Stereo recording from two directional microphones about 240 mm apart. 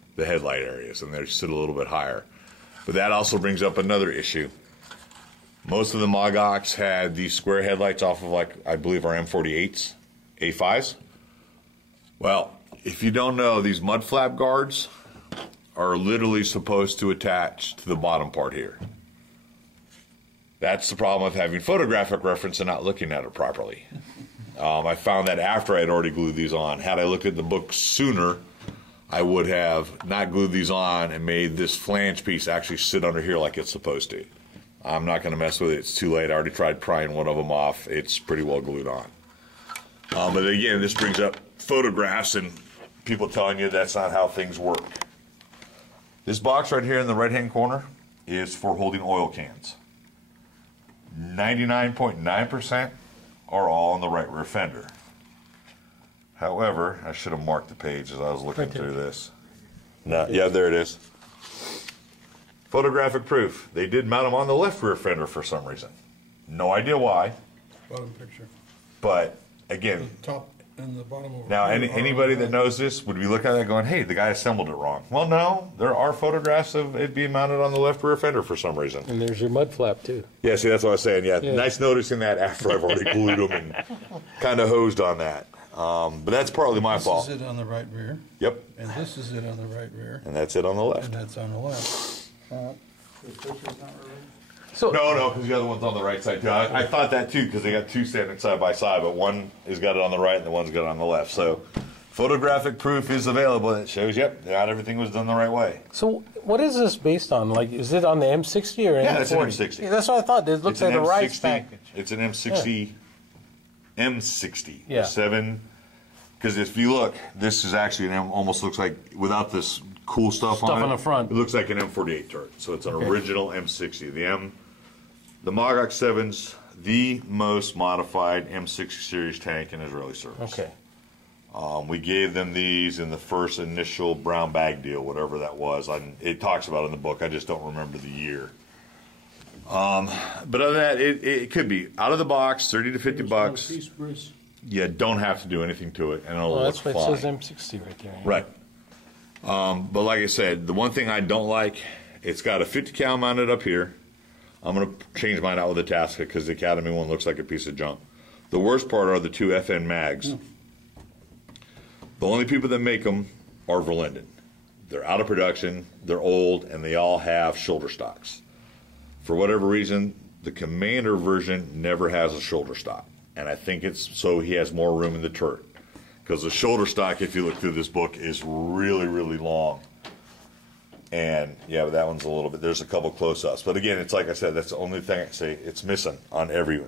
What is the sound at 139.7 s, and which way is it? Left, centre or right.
Speech, centre.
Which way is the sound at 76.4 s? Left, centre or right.
Centre.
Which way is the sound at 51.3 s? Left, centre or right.
Centre.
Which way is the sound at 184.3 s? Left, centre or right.
Centre.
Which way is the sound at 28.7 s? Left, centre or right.
Centre.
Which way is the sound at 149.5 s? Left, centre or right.
Centre.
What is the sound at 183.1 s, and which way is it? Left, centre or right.
Speech, centre.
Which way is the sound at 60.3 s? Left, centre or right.
Centre.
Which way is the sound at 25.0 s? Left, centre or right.
Centre.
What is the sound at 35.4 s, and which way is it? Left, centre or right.
Speech, centre.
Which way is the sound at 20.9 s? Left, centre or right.
Centre.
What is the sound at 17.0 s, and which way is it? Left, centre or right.
Speech, centre.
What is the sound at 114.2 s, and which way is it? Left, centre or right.
Speech, centre.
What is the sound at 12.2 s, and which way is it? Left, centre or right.
Speech, centre.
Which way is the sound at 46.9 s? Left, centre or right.
Centre.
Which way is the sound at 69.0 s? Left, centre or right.
Centre.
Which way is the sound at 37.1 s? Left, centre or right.
Centre.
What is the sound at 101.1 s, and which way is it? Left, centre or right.
Speech, centre.